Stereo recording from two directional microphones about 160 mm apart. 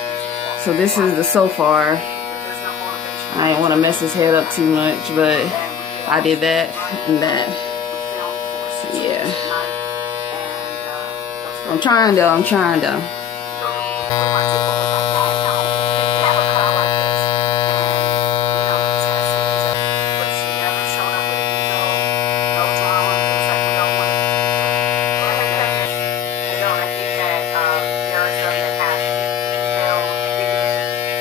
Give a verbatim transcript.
So this is the so far. I didn't want to mess his head up too much, but I did that and that. Yeah. I'm trying though, I'm trying though.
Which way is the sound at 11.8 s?
25° left (ahead or behind).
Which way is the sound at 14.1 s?
20° left (ahead or behind).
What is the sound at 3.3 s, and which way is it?
Speech, 20° right (ahead or behind).